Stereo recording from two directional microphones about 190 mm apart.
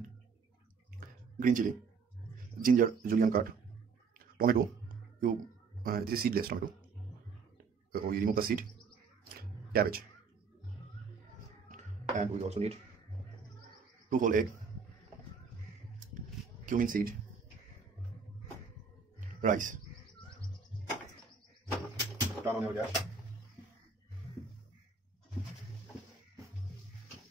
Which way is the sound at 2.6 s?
45° right (ahead or behind).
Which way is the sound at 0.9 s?
45° right (ahead or behind).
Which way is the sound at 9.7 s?
50° right (ahead or behind).